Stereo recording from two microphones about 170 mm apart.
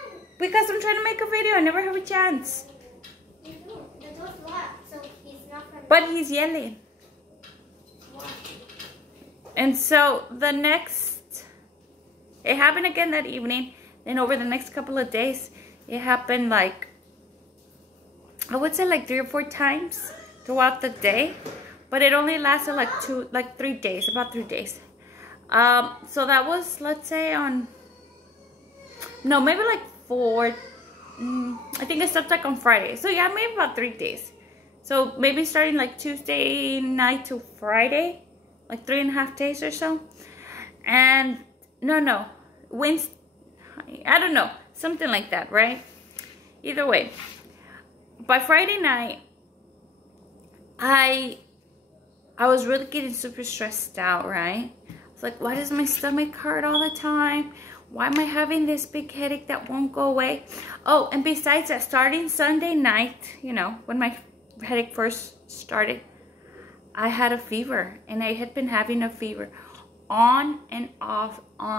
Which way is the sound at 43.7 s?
15° right (ahead or behind).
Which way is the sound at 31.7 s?
20° right (ahead or behind).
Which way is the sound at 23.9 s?
15° right (ahead or behind).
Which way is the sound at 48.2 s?
15° right (ahead or behind).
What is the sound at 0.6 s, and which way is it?
A woman's voice, 15° right (ahead or behind).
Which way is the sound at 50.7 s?
15° right (ahead or behind).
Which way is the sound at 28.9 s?
20° right (ahead or behind).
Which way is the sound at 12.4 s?
15° right (ahead or behind).